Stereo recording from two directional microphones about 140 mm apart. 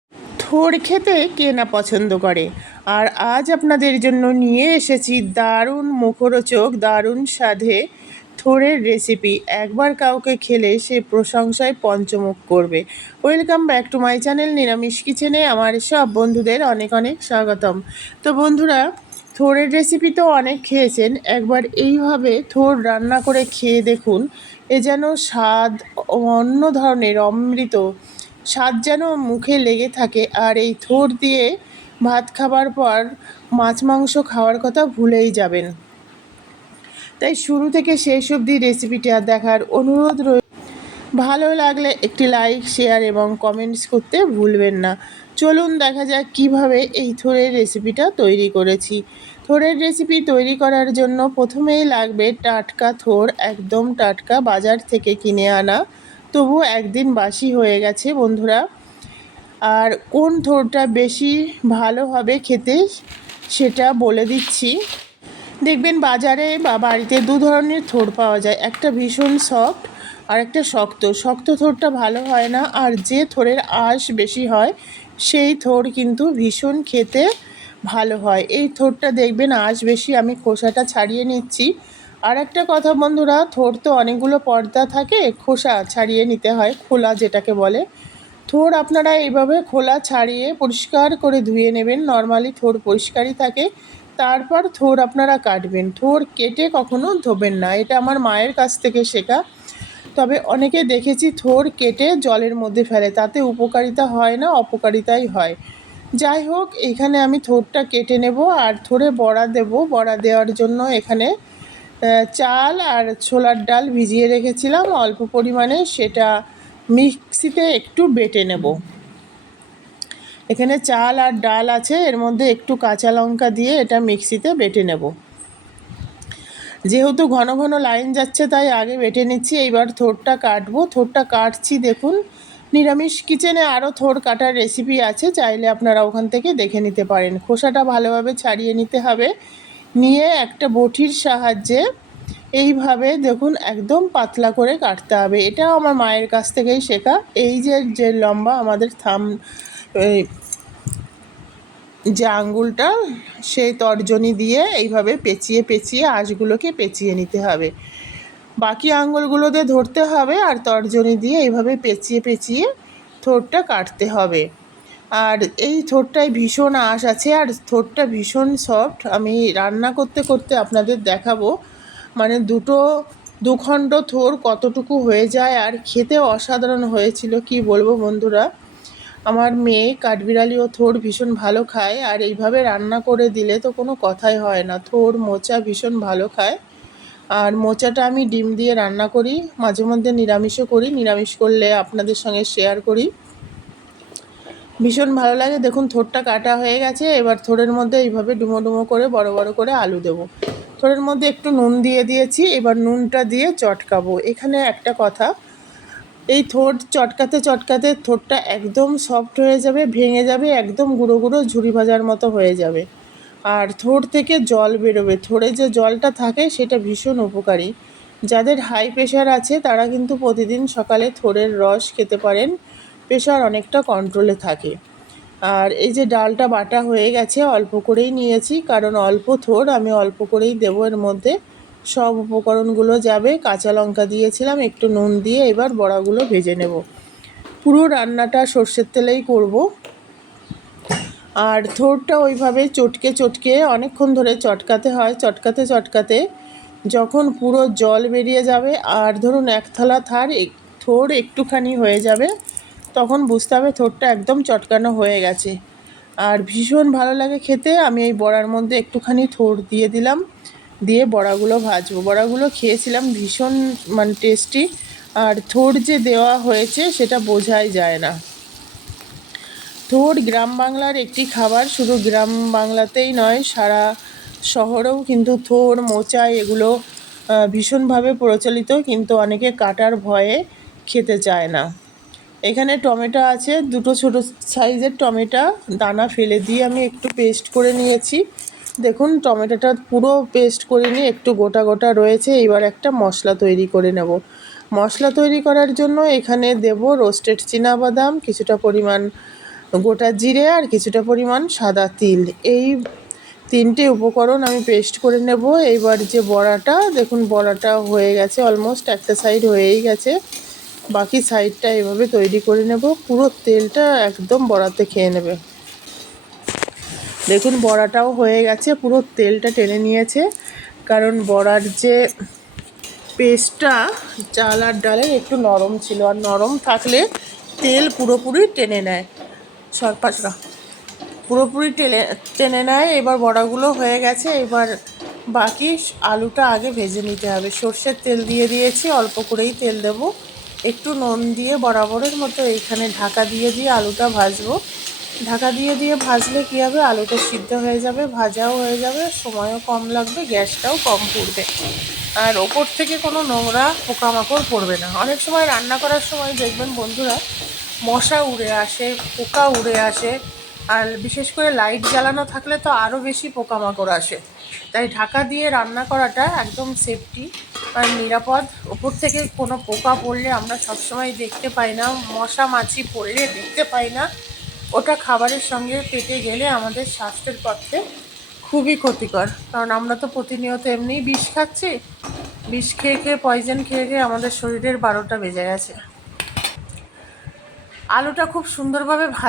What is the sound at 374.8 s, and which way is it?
Speech, 20° left (ahead or behind).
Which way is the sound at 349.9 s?
10° right (ahead or behind).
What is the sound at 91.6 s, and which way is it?
Speech, 30° right (ahead or behind).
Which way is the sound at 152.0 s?
25° right (ahead or behind).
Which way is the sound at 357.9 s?
5° left (ahead or behind).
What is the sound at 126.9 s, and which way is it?
A woman's voice, 25° right (ahead or behind).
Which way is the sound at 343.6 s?
15° right (ahead or behind).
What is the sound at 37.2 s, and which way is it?
A woman's voice, 25° right (ahead or behind).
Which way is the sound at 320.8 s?
15° right (ahead or behind).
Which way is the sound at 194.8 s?
25° right (ahead or behind).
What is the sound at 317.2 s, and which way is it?
Frying, 20° right (ahead or behind).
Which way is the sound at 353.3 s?
5° right (ahead or behind).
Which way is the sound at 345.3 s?
15° right (ahead or behind).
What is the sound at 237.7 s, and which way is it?
Speech, 35° right (ahead or behind).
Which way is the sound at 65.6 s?
30° right (ahead or behind).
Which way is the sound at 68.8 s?
30° right (ahead or behind).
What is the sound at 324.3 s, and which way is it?
Speech, 30° right (ahead or behind).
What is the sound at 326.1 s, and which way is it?
A woman's voice, 15° right (ahead or behind).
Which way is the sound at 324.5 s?
50° right (ahead or behind).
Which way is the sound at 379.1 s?
10° left (ahead or behind).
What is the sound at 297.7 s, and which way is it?
Frying, 30° right (ahead or behind).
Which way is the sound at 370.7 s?
5° right (ahead or behind).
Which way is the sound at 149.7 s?
25° right (ahead or behind).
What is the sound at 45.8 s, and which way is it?
A woman's voice, 30° right (ahead or behind).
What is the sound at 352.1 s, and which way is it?
Speech, 5° left (ahead or behind).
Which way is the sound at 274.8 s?
35° right (ahead or behind).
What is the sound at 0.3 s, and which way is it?
Speech, 20° right (ahead or behind).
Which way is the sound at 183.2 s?
30° right (ahead or behind).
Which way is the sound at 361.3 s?
20° left (ahead or behind).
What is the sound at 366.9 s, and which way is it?
A woman's voice, 20° left (ahead or behind).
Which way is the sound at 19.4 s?
20° right (ahead or behind).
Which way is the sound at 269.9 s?
35° right (ahead or behind).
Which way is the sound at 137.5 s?
30° right (ahead or behind).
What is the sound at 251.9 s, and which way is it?
Speech, 25° right (ahead or behind).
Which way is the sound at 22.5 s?
20° right (ahead or behind).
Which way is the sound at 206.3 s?
25° right (ahead or behind).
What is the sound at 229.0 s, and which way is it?
Speech, 30° right (ahead or behind).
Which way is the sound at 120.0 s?
25° right (ahead or behind).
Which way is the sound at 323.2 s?
15° right (ahead or behind).